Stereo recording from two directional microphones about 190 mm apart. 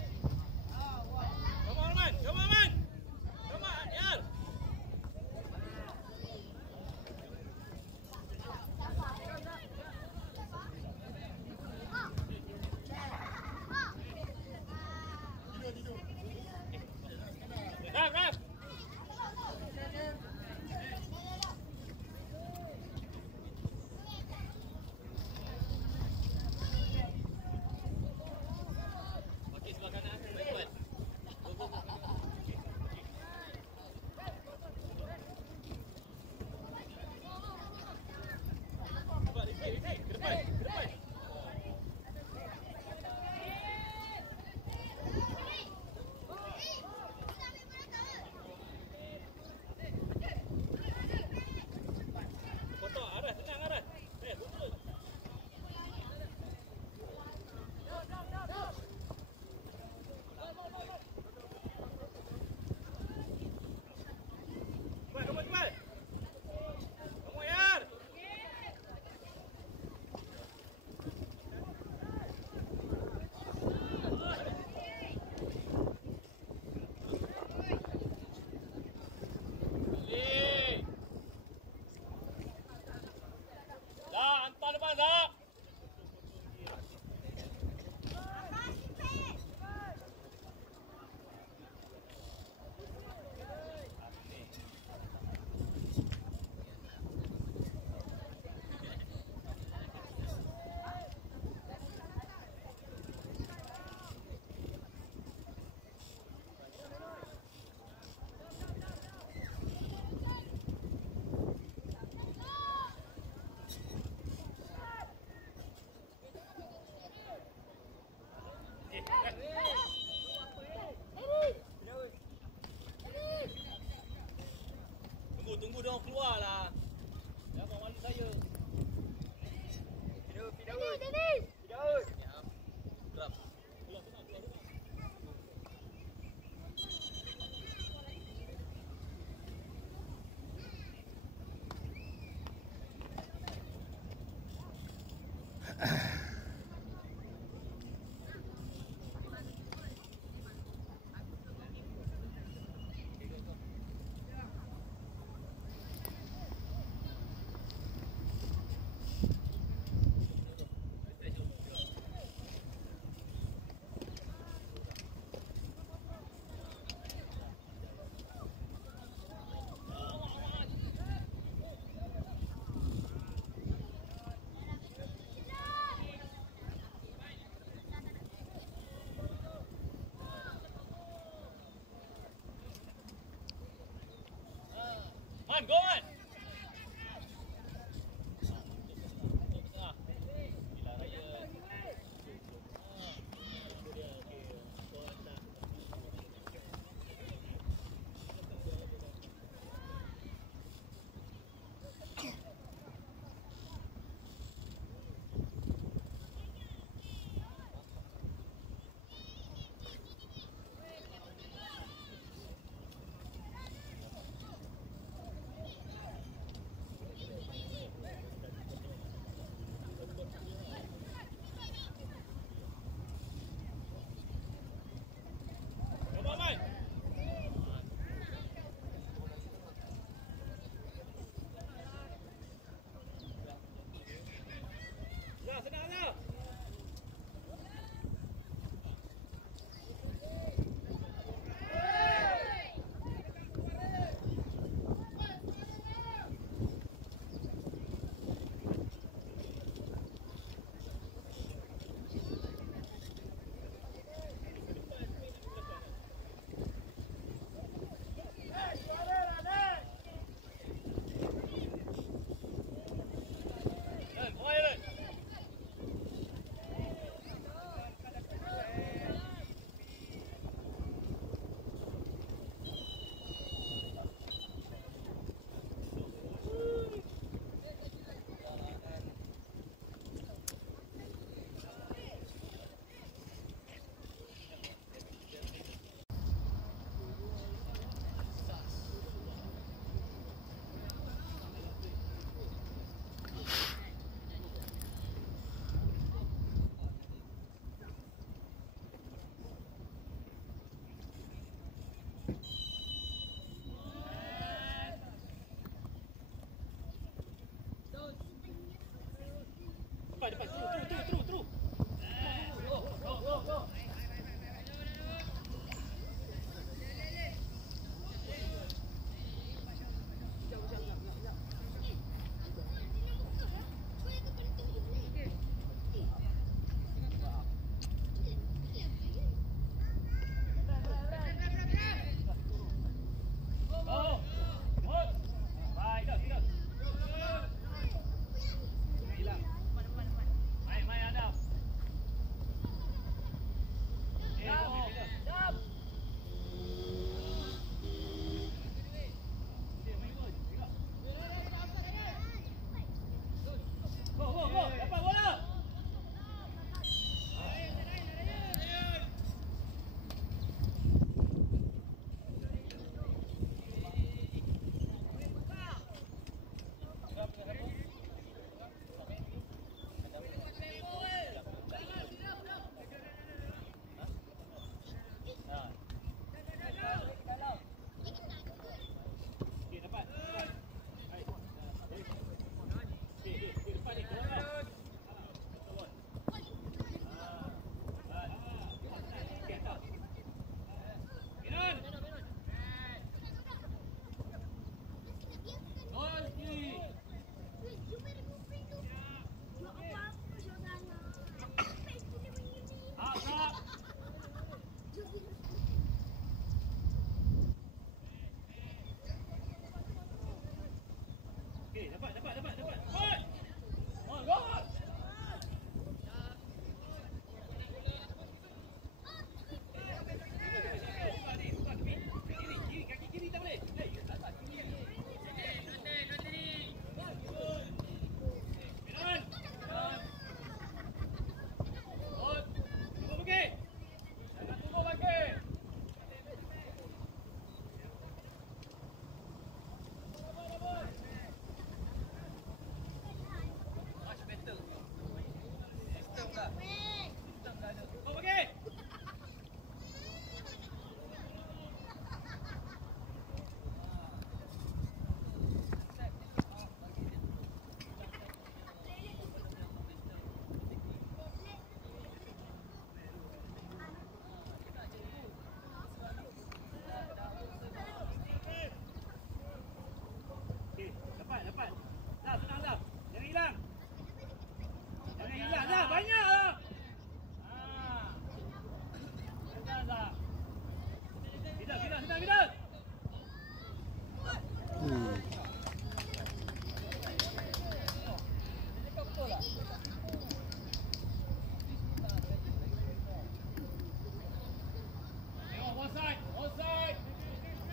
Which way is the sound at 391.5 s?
60° right (ahead or behind).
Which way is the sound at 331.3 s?
50° left (ahead or behind).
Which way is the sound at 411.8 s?
55° right (ahead or behind).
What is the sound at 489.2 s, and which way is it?
Children playing, 45° right (ahead or behind).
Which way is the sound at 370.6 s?
35° left (ahead or behind).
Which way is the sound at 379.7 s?
50° right (ahead or behind).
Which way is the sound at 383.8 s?
50° right (ahead or behind).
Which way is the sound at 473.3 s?
50° right (ahead or behind).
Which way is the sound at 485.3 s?
50° right (ahead or behind).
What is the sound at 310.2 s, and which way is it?
Boat, 40° right (ahead or behind).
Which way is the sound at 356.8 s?
45° left (ahead or behind).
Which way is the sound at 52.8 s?
30° right (ahead or behind).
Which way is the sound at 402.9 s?
55° right (ahead or behind).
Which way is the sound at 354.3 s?
50° right (ahead or behind).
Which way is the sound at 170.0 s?
40° right (ahead or behind).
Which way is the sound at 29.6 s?
35° right (ahead or behind).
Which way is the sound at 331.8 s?
50° left (ahead or behind).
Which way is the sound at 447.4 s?
55° right (ahead or behind).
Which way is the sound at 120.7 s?
30° left (ahead or behind).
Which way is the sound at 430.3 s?
10° right (ahead or behind).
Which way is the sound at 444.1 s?
50° right (ahead or behind).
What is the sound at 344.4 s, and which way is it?
Vehicle, 50° right (ahead or behind).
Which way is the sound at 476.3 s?
45° right (ahead or behind).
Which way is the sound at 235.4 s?
50° right (ahead or behind).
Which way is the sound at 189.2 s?
35° right (ahead or behind).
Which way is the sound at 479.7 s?
55° right (ahead or behind).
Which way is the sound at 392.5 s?
45° right (ahead or behind).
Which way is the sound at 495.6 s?
55° right (ahead or behind).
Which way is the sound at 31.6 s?
35° left (ahead or behind).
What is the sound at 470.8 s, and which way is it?
Vehicle, 55° right (ahead or behind).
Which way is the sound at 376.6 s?
45° left (ahead or behind).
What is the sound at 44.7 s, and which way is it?
Children playing, 40° left (ahead or behind).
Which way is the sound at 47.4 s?
45° left (ahead or behind).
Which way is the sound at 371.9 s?
50° left (ahead or behind).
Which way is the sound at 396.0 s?
55° right (ahead or behind).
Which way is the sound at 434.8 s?
55° right (ahead or behind).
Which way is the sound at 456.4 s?
10° left (ahead or behind).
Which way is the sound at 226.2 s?
30° right (ahead or behind).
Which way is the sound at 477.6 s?
50° right (ahead or behind).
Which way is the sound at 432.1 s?
55° right (ahead or behind).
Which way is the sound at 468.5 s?
40° left (ahead or behind).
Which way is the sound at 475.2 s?
55° right (ahead or behind).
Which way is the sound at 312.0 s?
55° right (ahead or behind).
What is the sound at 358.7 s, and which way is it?
Run, 50° left (ahead or behind).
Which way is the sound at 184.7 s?
45° right (ahead or behind).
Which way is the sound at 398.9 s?
35° right (ahead or behind).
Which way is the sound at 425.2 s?
50° right (ahead or behind).